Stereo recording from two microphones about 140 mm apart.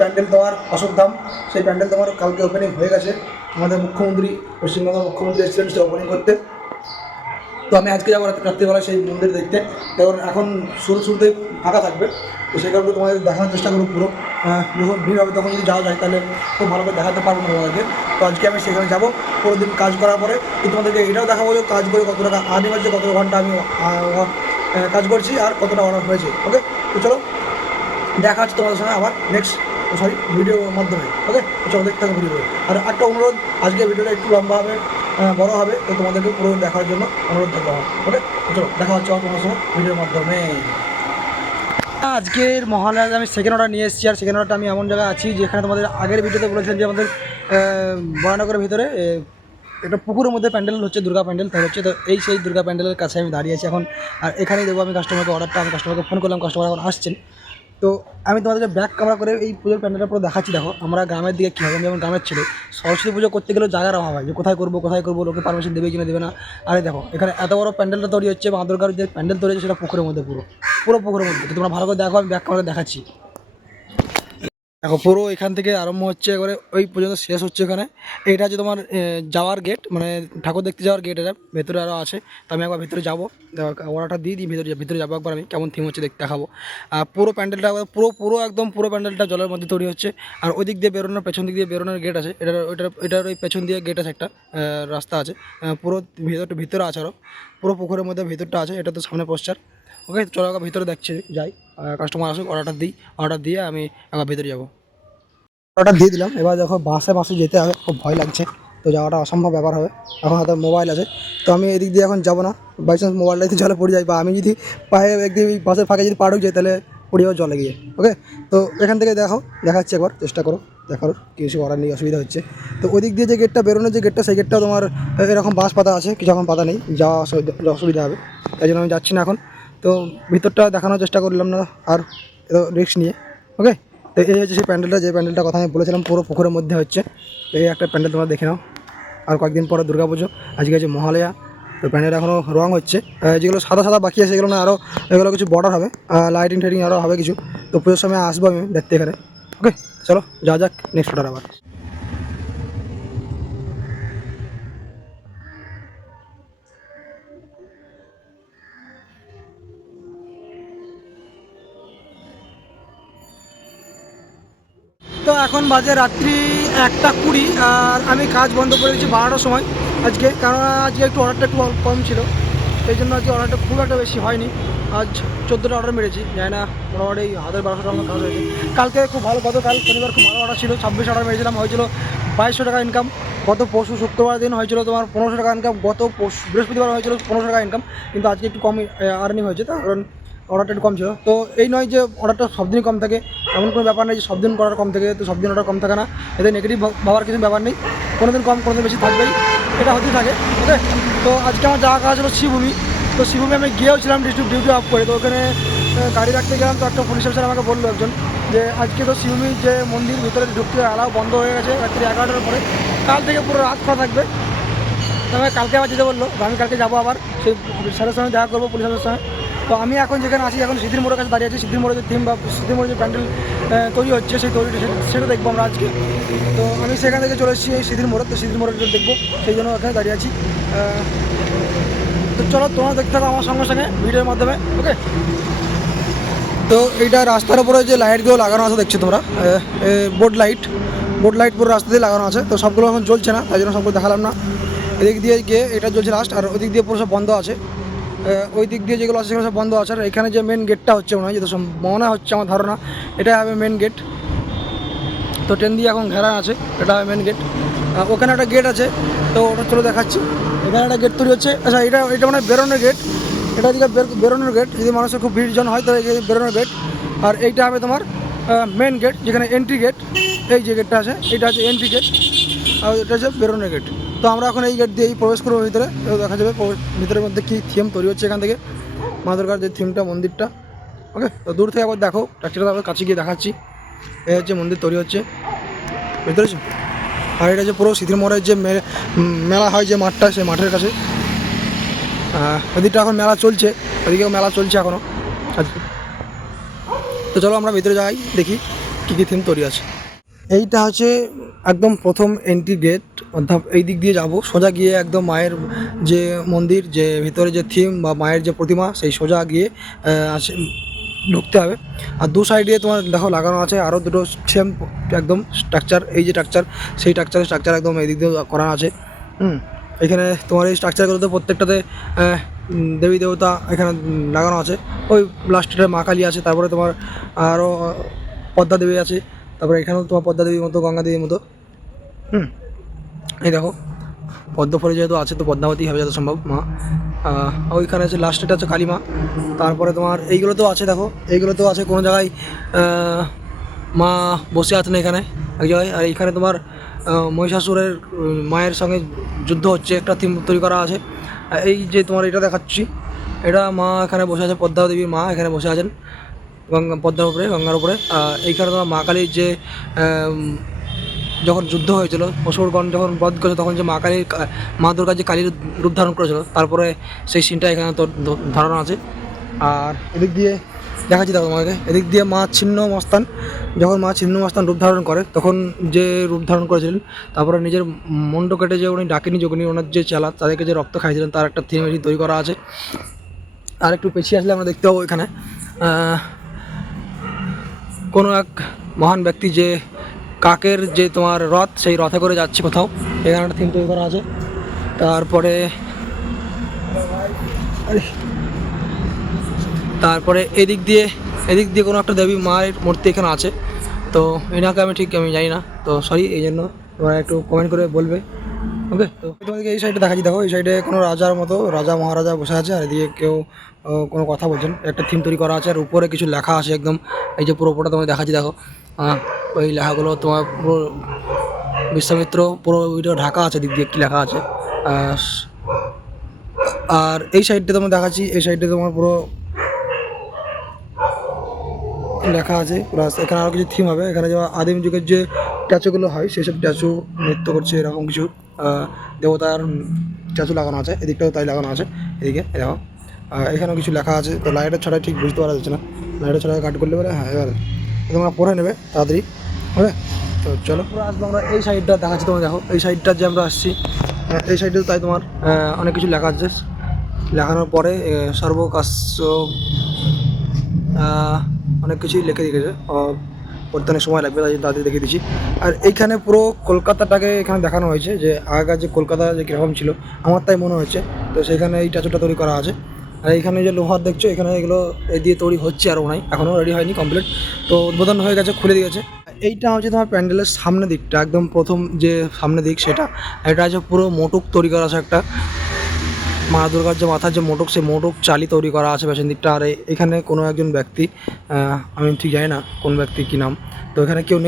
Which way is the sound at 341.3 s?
30° left (ahead or behind).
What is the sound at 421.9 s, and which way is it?
Speech, centre (ahead or behind).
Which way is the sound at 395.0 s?
Centre (ahead or behind).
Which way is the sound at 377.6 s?
5° left (ahead or behind).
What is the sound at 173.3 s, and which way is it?
Speech, 10° left (ahead or behind).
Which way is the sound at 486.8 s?
Centre (ahead or behind).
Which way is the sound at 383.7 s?
30° left (ahead or behind).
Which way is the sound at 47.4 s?
10° left (ahead or behind).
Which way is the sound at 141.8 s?
10° left (ahead or behind).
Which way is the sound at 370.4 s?
35° left (ahead or behind).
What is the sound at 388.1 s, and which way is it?
A man's voice, 10° left (ahead or behind).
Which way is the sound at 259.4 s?
10° left (ahead or behind).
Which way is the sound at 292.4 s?
15° left (ahead or behind).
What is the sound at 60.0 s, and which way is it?
Speech, 5° left (ahead or behind).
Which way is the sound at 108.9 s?
35° left (ahead or behind).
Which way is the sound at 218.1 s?
10° left (ahead or behind).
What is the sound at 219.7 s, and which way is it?
Speech, 15° left (ahead or behind).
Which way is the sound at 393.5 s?
20° right (ahead or behind).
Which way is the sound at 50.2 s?
10° left (ahead or behind).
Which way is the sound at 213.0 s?
10° left (ahead or behind).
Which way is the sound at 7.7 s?
25° left (ahead or behind).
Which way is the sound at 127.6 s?
5° left (ahead or behind).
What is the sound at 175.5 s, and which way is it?
Speech, 10° left (ahead or behind).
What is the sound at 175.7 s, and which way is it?
Speech, 15° right (ahead or behind).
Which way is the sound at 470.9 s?
10° left (ahead or behind).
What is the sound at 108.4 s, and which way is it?
Speech, 60° left (ahead or behind).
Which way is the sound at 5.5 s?
15° left (ahead or behind).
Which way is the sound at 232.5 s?
15° left (ahead or behind).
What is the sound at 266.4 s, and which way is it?
Speech, 5° left (ahead or behind).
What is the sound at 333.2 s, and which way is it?
A man's voice, 15° left (ahead or behind).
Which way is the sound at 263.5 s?
35° left (ahead or behind).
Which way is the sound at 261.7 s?
15° left (ahead or behind).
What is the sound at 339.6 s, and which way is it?
Speech, 20° left (ahead or behind).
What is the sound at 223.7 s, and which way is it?
Speech, 10° left (ahead or behind).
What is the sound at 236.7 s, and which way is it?
Speech, 5° left (ahead or behind).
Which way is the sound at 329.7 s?
15° left (ahead or behind).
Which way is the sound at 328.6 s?
15° left (ahead or behind).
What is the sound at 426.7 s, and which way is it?
Speech, centre (ahead or behind).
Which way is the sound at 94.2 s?
Centre (ahead or behind).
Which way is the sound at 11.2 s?
20° left (ahead or behind).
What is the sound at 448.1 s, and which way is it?
Speech, 5° left (ahead or behind).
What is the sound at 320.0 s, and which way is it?
A man's voice, 15° left (ahead or behind).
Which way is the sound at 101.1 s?
20° right (ahead or behind).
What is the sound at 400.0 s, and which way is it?
Speech, 5° left (ahead or behind).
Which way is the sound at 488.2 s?
5° left (ahead or behind).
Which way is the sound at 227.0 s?
15° left (ahead or behind).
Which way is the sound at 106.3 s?
15° left (ahead or behind).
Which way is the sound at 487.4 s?
15° right (ahead or behind).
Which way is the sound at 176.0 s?
10° left (ahead or behind).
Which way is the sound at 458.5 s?
15° right (ahead or behind).